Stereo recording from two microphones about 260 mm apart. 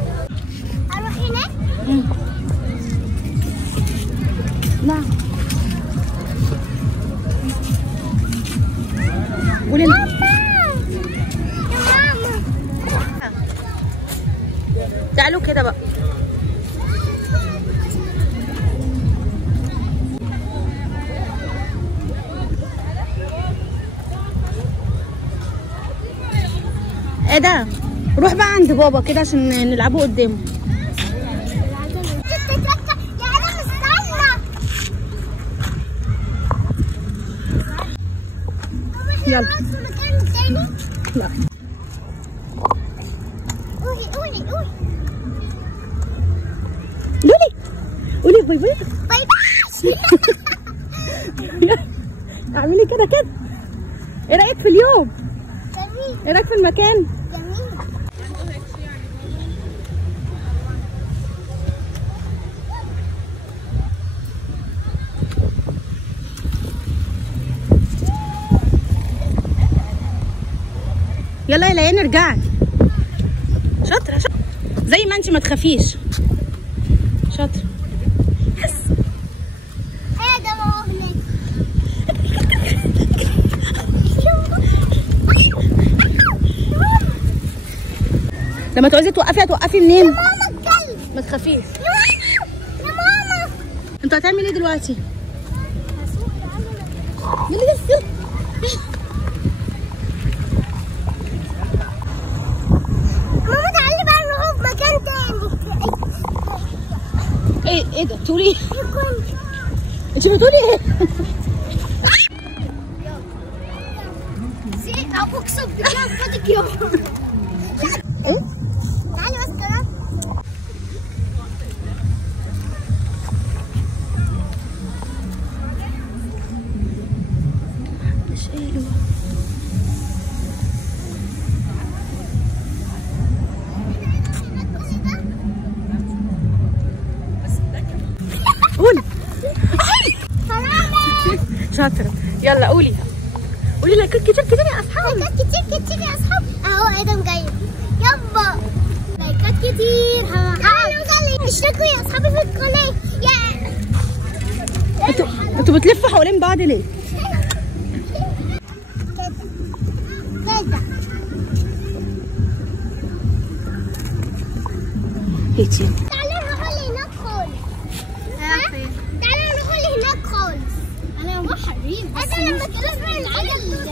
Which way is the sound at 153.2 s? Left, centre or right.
Right.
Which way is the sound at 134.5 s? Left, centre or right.
Centre.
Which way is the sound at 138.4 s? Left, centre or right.
Centre.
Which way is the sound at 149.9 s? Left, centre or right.
Centre.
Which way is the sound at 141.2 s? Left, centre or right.
Centre.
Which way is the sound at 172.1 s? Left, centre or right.
Centre.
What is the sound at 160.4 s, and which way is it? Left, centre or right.
Music, centre.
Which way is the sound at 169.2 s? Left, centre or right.
Left.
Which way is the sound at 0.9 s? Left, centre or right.
Centre.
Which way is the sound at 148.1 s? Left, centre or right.
Centre.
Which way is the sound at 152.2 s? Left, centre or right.
Centre.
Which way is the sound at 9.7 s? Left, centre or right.
Centre.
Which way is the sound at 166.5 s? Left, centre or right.
Centre.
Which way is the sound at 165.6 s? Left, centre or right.
Centre.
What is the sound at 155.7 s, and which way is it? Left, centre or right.
Speech, centre.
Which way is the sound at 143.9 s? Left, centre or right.
Centre.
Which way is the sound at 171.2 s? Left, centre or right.
Right.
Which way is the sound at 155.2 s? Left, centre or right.
Centre.